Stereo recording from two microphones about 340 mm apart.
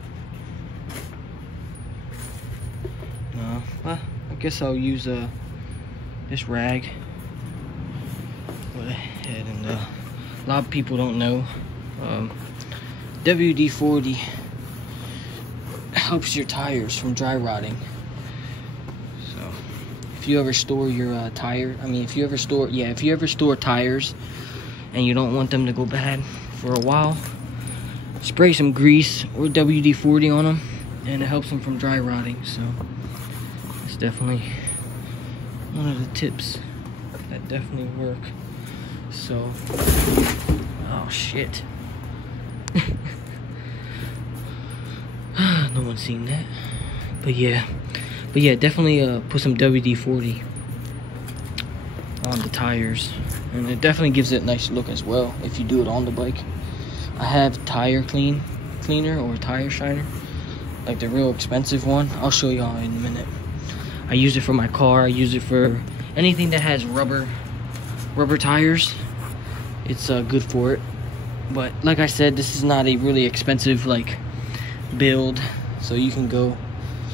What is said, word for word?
No, well, I guess I'll use uh, this rag. Go ahead and uh, a lot of people don't know. Um, W D forty helps your tires from dry rotting. So if you ever store your uh, tire, I mean, if you ever store, yeah, if you ever store tires and you don't want them to go bad for a while, spray some grease or W D forty on them, and it helps them from dry rotting. So it's definitely one of the tips that definitely work. So, oh shit. No one's seen that. But yeah, but yeah, definitely uh, put some W D forty on the tires, and it definitely gives it a nice look as well if you do it on the bike. I have tire clean cleaner or tire shiner, like the real expensive one. I'll show y'all in a minute. I use it for my car. I use it for anything that has rubber rubber tires. It's uh, good for it. But like I said, this is not a really expensive like build, so you can go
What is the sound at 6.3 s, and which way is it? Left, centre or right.
Speech, right.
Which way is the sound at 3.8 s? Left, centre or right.
Centre.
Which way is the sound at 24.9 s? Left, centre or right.
Right.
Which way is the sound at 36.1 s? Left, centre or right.
Right.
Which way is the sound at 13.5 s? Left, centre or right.
Centre.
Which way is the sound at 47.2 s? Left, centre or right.
Right.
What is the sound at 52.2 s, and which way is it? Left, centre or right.
Speech, right.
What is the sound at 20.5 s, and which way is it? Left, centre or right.
Speech, centre.